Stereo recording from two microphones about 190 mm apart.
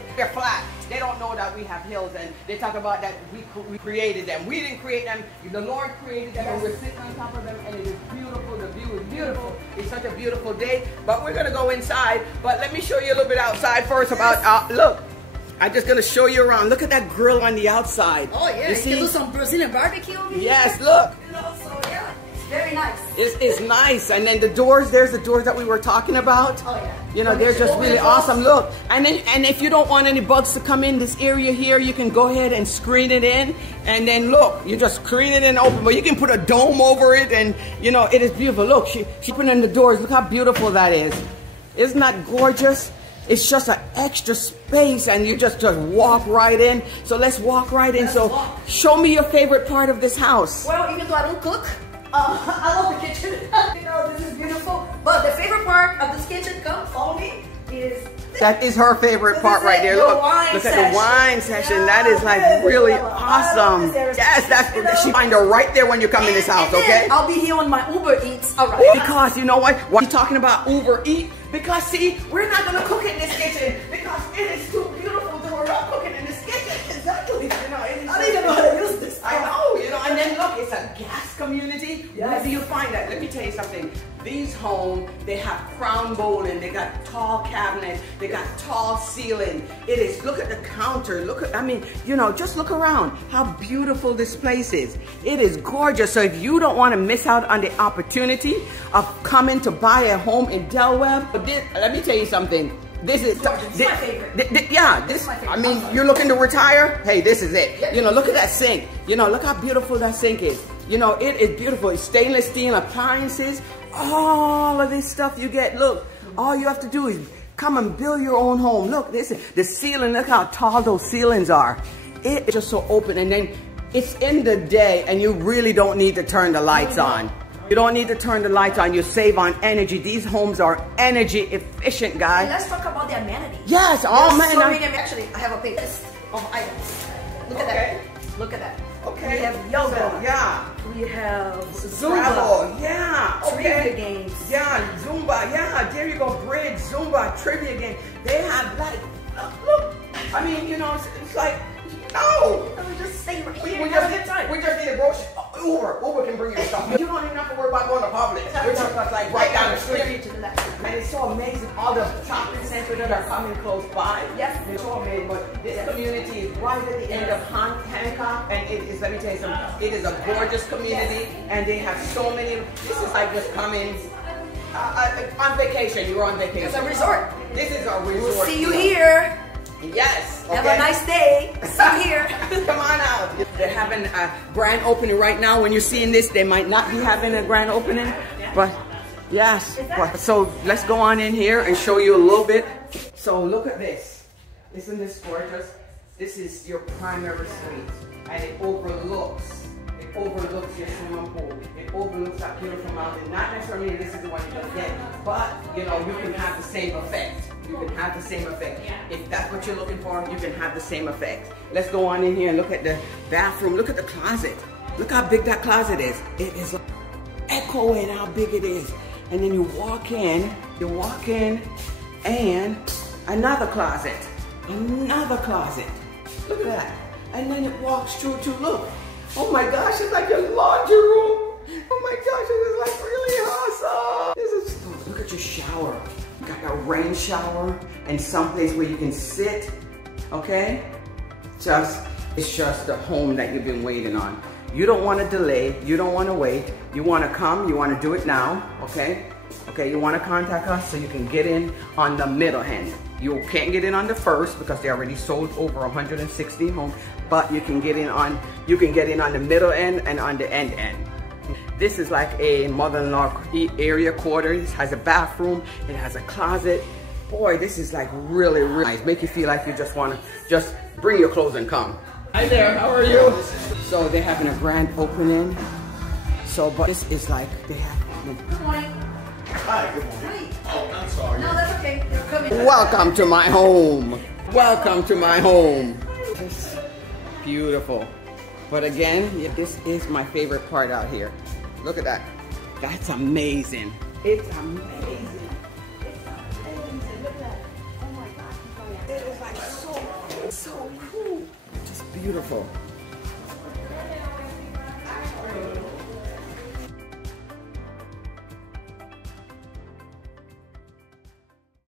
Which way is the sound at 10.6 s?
5° left (ahead or behind).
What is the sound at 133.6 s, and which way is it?
Speech, 20° right (ahead or behind).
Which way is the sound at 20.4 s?
25° left (ahead or behind).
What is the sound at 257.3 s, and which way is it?
Speech, 10° left (ahead or behind).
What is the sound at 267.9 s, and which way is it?
Speech, 20° left (ahead or behind).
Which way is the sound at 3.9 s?
Centre (ahead or behind).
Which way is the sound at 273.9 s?
30° left (ahead or behind).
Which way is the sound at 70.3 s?
55° right (ahead or behind).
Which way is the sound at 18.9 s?
80° left.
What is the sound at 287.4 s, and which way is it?
Speech, 40° left (ahead or behind).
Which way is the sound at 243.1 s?
15° left (ahead or behind).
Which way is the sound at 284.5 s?
40° left (ahead or behind).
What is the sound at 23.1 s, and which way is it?
Speech, 30° left (ahead or behind).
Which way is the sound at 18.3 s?
55° left (ahead or behind).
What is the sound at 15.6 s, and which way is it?
Speech, 60° left (ahead or behind).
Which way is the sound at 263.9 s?
Centre (ahead or behind).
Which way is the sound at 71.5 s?
5° right (ahead or behind).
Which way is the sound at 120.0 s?
10° left (ahead or behind).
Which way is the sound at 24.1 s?
25° left (ahead or behind).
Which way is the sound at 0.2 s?
5° left (ahead or behind).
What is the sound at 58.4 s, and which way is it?
Speech, 20° left (ahead or behind).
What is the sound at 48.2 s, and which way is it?
A woman's voice, 35° left (ahead or behind).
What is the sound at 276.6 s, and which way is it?
Speech, 25° left (ahead or behind).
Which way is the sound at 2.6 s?
5° left (ahead or behind).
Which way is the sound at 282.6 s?
20° left (ahead or behind).